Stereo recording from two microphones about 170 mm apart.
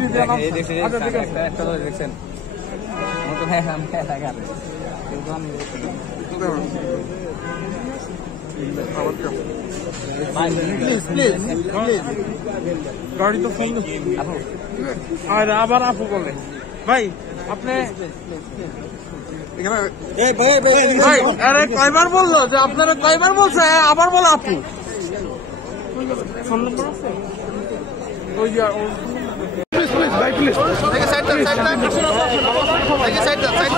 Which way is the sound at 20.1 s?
40° right (ahead or behind).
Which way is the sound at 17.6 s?
Centre (ahead or behind).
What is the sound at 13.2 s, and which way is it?
A man's voice, 20° right (ahead or behind).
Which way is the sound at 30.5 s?
Centre (ahead or behind).